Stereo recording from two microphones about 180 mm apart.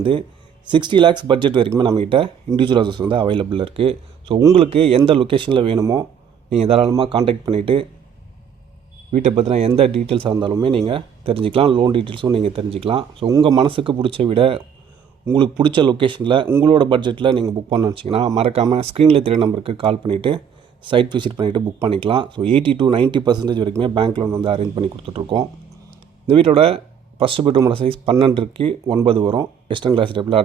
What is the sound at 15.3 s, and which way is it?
Speech, 25° right (ahead or behind).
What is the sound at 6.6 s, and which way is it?
Speech, 35° right (ahead or behind).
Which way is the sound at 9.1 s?
35° right (ahead or behind).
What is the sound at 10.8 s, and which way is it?
Speech, 30° right (ahead or behind).